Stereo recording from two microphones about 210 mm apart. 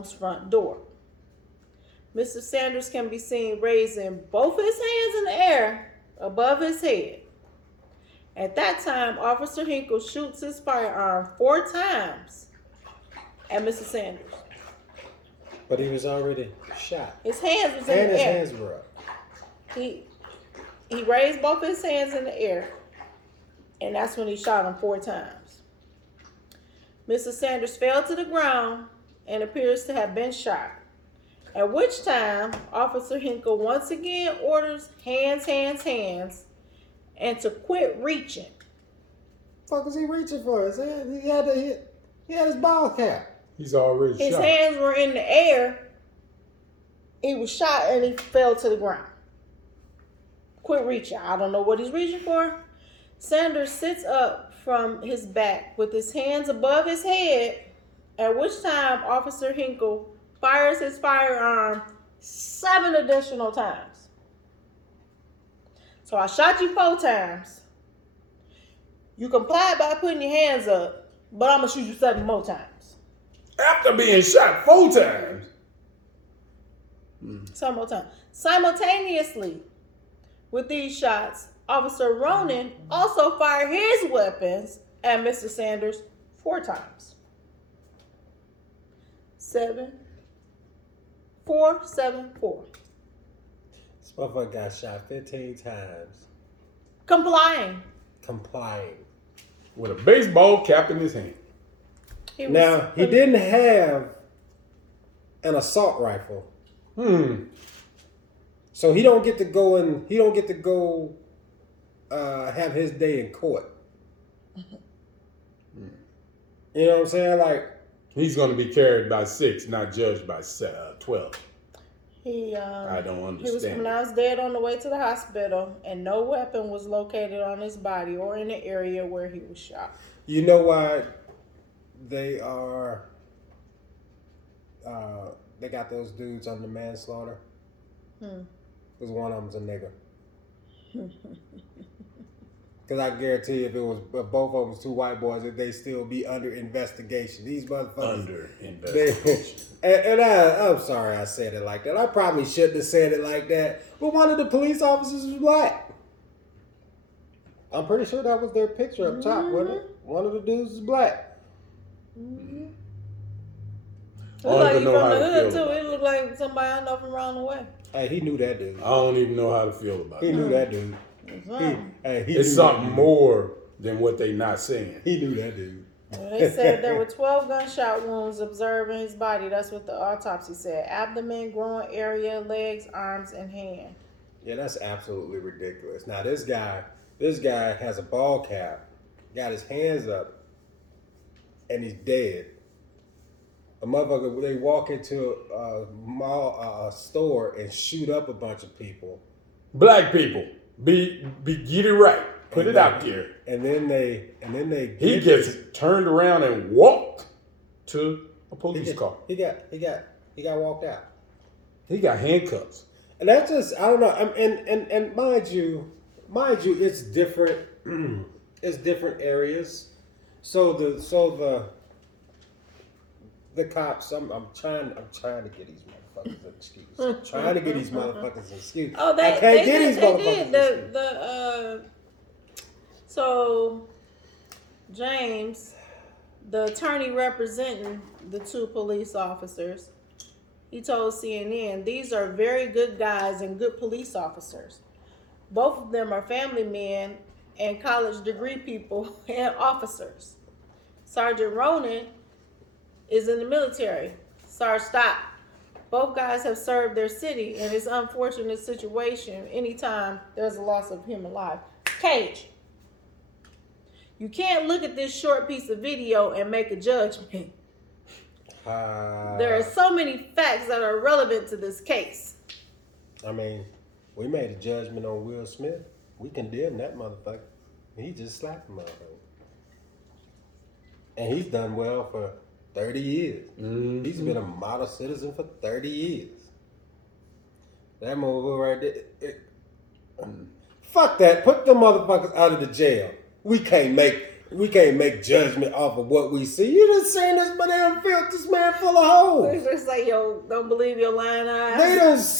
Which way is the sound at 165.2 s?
Centre (ahead or behind).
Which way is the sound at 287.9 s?
10° left (ahead or behind).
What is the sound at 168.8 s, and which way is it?
Speech, 15° right (ahead or behind).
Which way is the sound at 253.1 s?
Centre (ahead or behind).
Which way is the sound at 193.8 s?
15° left (ahead or behind).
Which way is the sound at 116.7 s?
10° left (ahead or behind).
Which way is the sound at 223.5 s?
15° left (ahead or behind).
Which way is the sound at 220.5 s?
20° left (ahead or behind).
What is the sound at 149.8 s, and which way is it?
Speech, 15° left (ahead or behind).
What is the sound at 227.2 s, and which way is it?
Speech, 15° left (ahead or behind).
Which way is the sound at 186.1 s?
15° left (ahead or behind).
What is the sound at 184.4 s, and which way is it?
A man's voice, 15° left (ahead or behind).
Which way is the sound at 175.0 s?
15° left (ahead or behind).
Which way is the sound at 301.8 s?
15° left (ahead or behind).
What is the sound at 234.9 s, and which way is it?
A woman's voice, centre (ahead or behind).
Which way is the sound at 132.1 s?
15° left (ahead or behind).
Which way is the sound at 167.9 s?
10° left (ahead or behind).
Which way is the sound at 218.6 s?
30° left (ahead or behind).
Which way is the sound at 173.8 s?
15° right (ahead or behind).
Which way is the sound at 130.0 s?
15° left (ahead or behind).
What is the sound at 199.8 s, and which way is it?
A man's voice, 15° right (ahead or behind).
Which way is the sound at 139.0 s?
15° left (ahead or behind).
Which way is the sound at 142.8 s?
15° left (ahead or behind).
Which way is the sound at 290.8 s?
15° left (ahead or behind).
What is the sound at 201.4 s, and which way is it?
A man's voice, 15° right (ahead or behind).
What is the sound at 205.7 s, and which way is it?
A man's voice, 15° right (ahead or behind).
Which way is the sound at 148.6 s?
15° right (ahead or behind).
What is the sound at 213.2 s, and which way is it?
A man's voice, 15° left (ahead or behind).